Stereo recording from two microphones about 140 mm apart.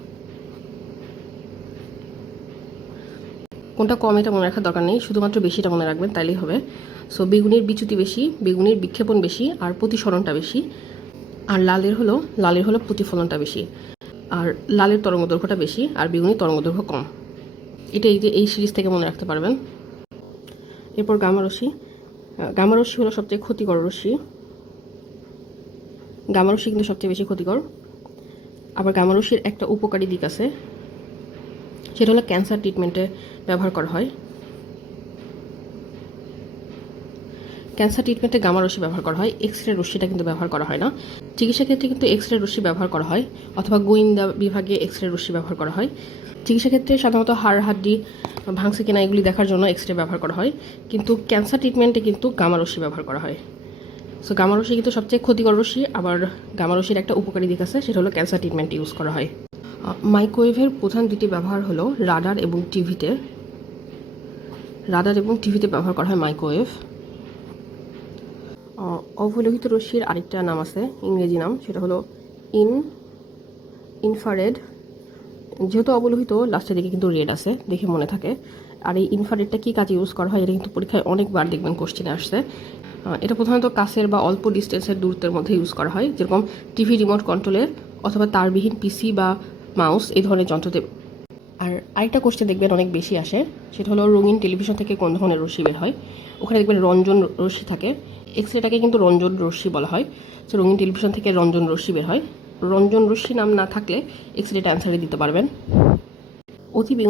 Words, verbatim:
কোনটা কম এটা মনে রাখার দরকার নেই, শুধুমাত্র বেশিটা মনে রাখবেন তাইলেই হবে। সো বেগুনির বিচ্যুতি বেশি, বেগুনির বিক্ষেপণ বেশি, আর প্রতিসরণটা বেশি। আর লালের হলো লালের হলো প্রতিফলনটা বেশি, আর লালের তরঙ্গ দৈর্ঘ্যটা বেশি, আর বেগুনির তরঙ্গ দৈর্ঘ্য কম। এটা এই যে এই সিরিজ থেকে মনে রাখতে পারবেন। এরপর গামা রশ্মি। গামা রশ্মি হলো সবচেয়ে ক্ষতিকর রশ্মি। গামা রশ্মি কিন্তু সবচেয়ে বেশি ক্ষতিকর। আবার গামা রশ্মির একটা উপকারী দিক আছে, সেটা হলো ক্যান্সার ট্রিটমেন্টে ব্যবহার করা হয়। ক্যান্সার ট্রিটমেন্টে গামা রশ্মি ব্যবহার করা হয়, এক্স রে রশ্মিটা কিন্তু ব্যবহার করা হয় না। চিকিৎসা ক্ষেত্রে কিন্তু এক্স রে রশ্মি ব্যবহার করা হয়, অথবা গোয়েন্দা বিভাগে এক্স রে রশ্মি ব্যবহার করা হয়। চিকিৎসা ক্ষেত্রে সাধারণত হাড় হাড্ডি ভাঙছে কিনা এগুলি দেখার জন্য এক্স রে ব্যবহার করা হয়, কিন্তু ক্যান্সার ট্রিটমেন্টে কিন্তু গামা রশ্মি ব্যবহার করা হয়। সো গামা রশ্মি কিন্তু সবচেয়ে ক্ষতিকর রশ্মি। আবার গামা রশ্মির একটা উপকারী দিক আছে, সেটা হলো ক্যান্সার ট্রিটমেন্টে ইউজ করা হয়। মাইক্রোওয়েভের প্রধান দুটি ব্যবহার হলো রাডার এবং টিভিতে। রাডার এবং টিভিতে ব্যবহার করা হয় মাইক্রোওয়েভ। অবলোহিত রশ্মির আরেকটা নাম আছে, ইংরেজি নাম, সেটা হলো ইন ইনফ্রারেড। যেহেতু অবলোহিত লাস্টের দিকে কিন্তু রেড আছে, দেখে মনে থাকে। আর এই ইনফ্রারেডটা কী কাজে ইউজ করা হয়, এটা কিন্তু পরীক্ষায় অনেকবার দেখবেন কোশ্চেনে আসছে। এটা প্রধানত কাছের বা অল্প ডিস্টেন্সের দূরত্বের মধ্যে ইউজ করা হয়, যেরকম টিভি রিমোট কন্ট্রোলে অথবা তারবিহীন পিসি বা মাউস এই ধরনের যন্ত্রতে। আর আরেকটা কোশ্চেন দেখবেন অনেক বেশি আসে, সেটা হলো রঙিন টেলিভিশন থেকে কোন ধরনের রশ্মি বের হয়। ওখানে দেখবেন রঞ্জন রশ্মি থাকে। এক্স রেটাকে কিন্তু রঞ্জন রশ্মি বলা হয়। তো রঙিন টেলিভিশন থেকে রঞ্জন রশ্মি বের হয়। রঞ্জন রশ্মি নাম না থাকলে এক্স রেটা অ্যান্সারে দিতে পারবেন। অতি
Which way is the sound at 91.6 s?
65° left (ahead or behind).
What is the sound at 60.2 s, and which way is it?
Speech, 40° left (ahead or behind).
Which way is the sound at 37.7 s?
65° left (ahead or behind).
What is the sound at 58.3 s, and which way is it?
Speech, 55° left (ahead or behind).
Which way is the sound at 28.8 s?
60° left (ahead or behind).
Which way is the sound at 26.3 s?
60° left (ahead or behind).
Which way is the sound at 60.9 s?
30° left (ahead or behind).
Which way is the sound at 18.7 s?
50° left (ahead or behind).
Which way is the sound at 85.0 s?
20° left (ahead or behind).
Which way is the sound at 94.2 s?
55° left (ahead or behind).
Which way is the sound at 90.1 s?
45° left (ahead or behind).